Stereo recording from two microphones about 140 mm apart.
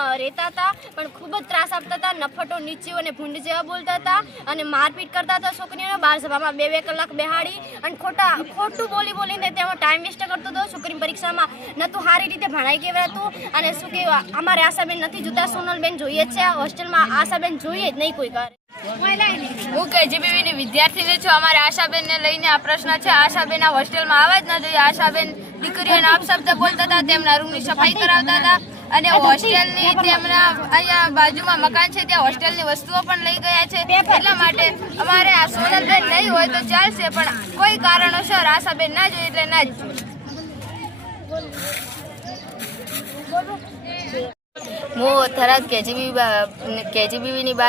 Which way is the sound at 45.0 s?
15° right (ahead or behind).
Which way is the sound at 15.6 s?
5° right (ahead or behind).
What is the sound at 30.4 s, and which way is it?
A woman's voice, 25° right (ahead or behind).